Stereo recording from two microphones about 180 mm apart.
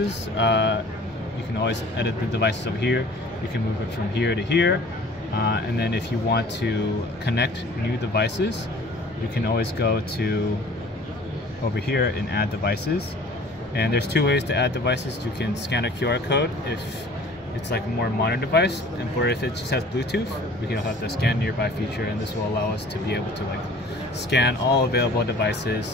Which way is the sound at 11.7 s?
65° left (ahead or behind).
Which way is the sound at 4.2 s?
70° left (ahead or behind).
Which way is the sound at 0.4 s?
75° left (ahead or behind).